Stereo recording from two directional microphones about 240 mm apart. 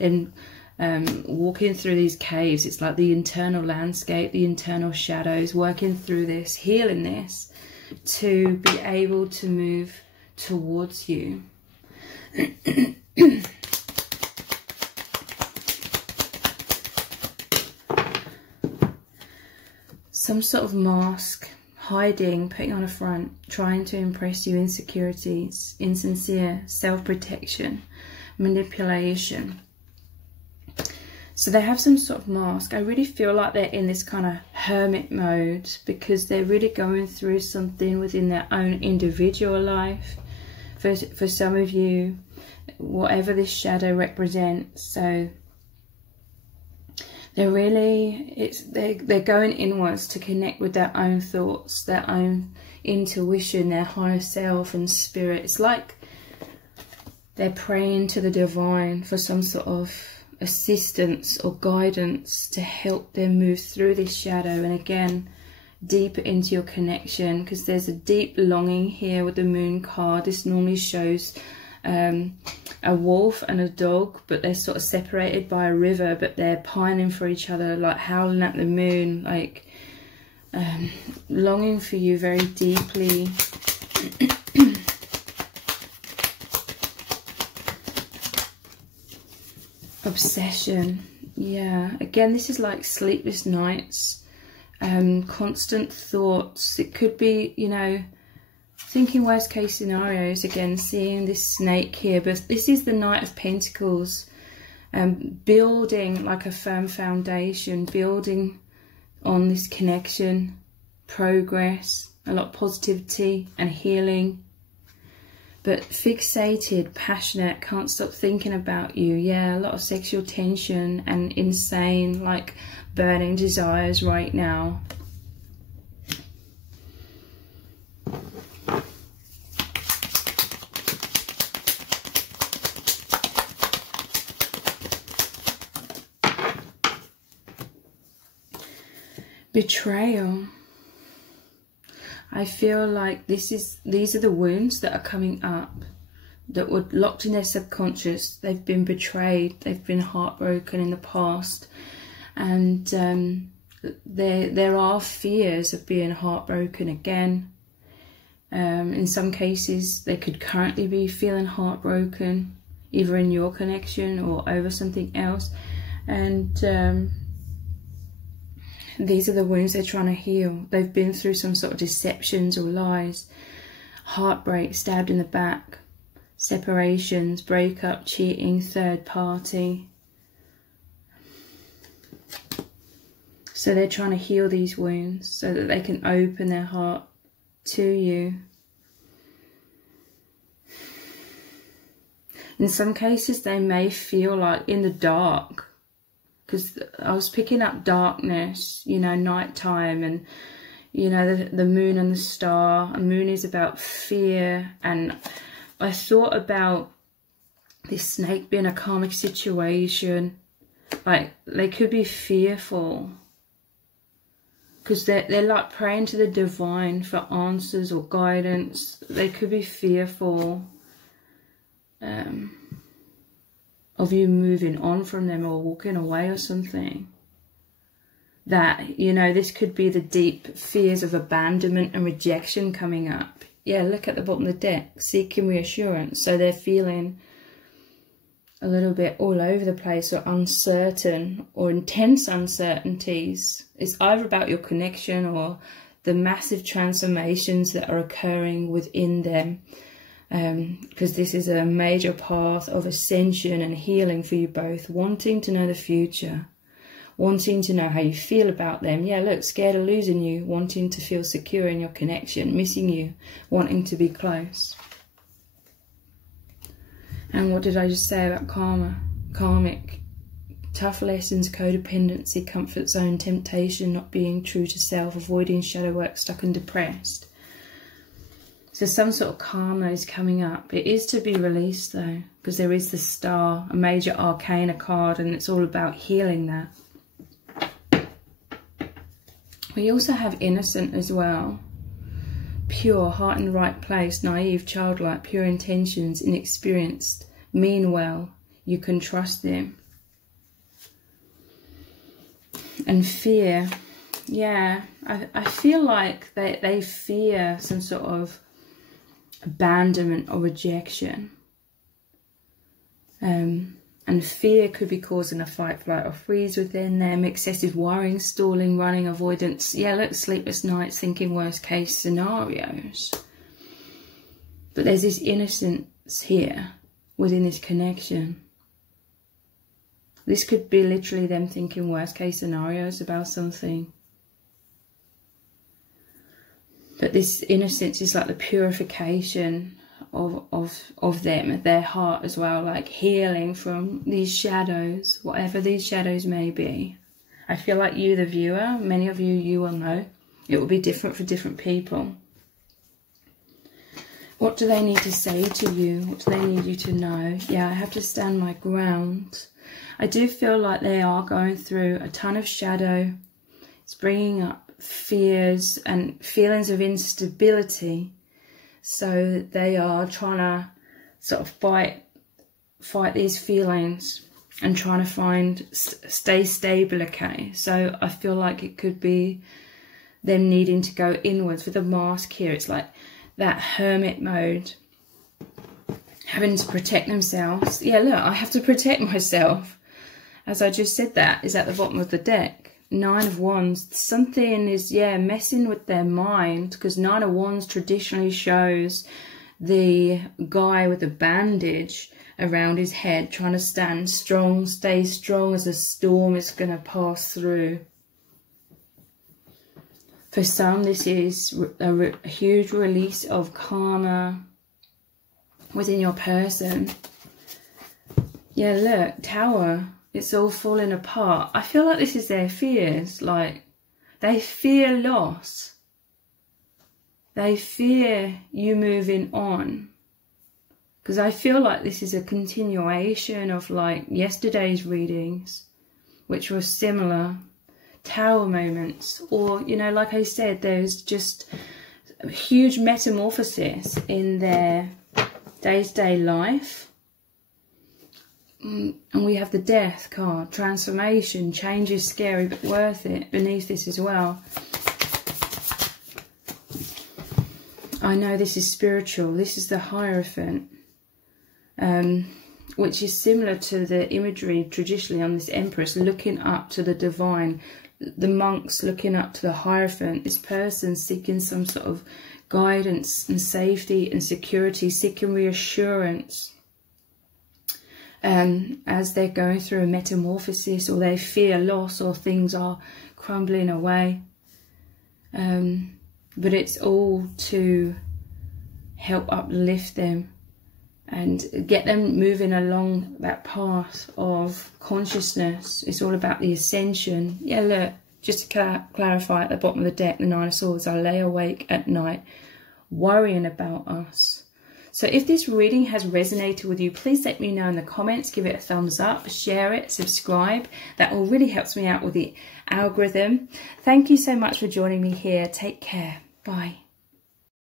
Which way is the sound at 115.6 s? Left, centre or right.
Right.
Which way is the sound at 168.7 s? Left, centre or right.
Right.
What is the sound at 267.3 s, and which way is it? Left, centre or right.
Speech, right.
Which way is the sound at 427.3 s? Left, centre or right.
Right.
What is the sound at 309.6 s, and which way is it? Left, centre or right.
Speech, right.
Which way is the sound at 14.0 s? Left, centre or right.
Right.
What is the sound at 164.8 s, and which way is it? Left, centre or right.
Speech, right.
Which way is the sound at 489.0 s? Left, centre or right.
Right.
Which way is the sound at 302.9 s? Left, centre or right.
Right.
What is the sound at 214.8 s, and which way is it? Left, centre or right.
Speech, right.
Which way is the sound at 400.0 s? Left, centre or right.
Right.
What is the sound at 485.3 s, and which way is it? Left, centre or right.
Speech, right.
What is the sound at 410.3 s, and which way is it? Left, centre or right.
Speech, right.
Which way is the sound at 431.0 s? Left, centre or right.
Right.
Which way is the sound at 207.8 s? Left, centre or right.
Right.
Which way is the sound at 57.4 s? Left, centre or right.
Right.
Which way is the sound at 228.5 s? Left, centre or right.
Right.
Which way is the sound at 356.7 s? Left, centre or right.
Right.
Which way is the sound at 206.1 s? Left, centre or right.
Right.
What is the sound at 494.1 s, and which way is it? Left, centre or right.
Speech, right.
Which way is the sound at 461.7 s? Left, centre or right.
Right.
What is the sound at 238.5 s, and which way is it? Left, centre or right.
Speech, right.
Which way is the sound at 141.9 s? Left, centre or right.
Right.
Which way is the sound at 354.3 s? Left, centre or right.
Right.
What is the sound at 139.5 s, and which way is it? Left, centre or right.
Speech, right.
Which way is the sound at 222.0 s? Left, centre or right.
Right.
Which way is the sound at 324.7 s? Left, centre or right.
Right.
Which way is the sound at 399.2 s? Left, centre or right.
Right.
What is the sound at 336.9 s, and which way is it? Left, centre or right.
Speech, right.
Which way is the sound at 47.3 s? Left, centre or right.
Right.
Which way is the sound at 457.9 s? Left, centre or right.
Right.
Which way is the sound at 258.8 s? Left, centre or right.
Right.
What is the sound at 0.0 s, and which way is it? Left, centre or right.
Speech, right.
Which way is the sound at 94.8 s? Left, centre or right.
Right.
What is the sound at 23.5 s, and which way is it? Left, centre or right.
Speech, right.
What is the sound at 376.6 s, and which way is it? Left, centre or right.
Speech, right.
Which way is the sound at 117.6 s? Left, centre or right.
Right.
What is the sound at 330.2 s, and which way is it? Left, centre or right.
Speech, right.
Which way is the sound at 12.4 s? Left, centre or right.
Right.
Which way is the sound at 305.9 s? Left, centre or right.
Right.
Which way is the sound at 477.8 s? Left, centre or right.
Right.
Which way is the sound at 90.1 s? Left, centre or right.
Right.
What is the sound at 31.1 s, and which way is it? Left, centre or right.
Speech, right.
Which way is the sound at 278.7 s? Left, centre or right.
Right.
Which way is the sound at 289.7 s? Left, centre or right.
Right.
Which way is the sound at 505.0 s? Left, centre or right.
Right.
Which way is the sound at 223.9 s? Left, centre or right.
Right.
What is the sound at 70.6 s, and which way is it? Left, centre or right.
Speech, right.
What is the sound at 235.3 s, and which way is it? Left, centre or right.
Speech, right.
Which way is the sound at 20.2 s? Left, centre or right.
Right.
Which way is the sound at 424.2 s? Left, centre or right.
Right.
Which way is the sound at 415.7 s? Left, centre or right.
Right.